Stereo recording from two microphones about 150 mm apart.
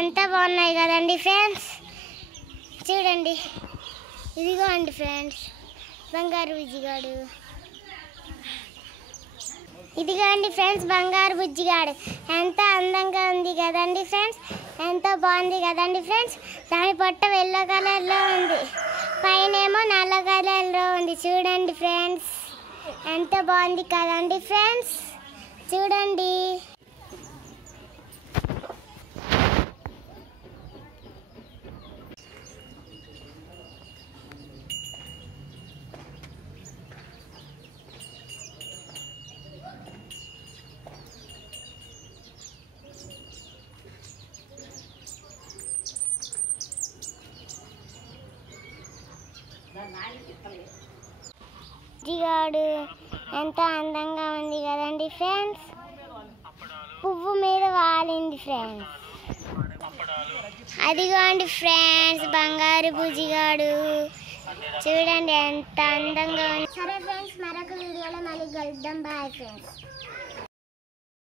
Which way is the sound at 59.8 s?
45° right (ahead or behind).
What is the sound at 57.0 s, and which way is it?
Speech, 10° left (ahead or behind).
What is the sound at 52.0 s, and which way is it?
A child's voice, 5° left (ahead or behind).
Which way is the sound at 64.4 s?
50° right (ahead or behind).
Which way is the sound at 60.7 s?
Centre (ahead or behind).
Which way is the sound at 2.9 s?
10° right (ahead or behind).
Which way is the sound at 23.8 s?
15° right (ahead or behind).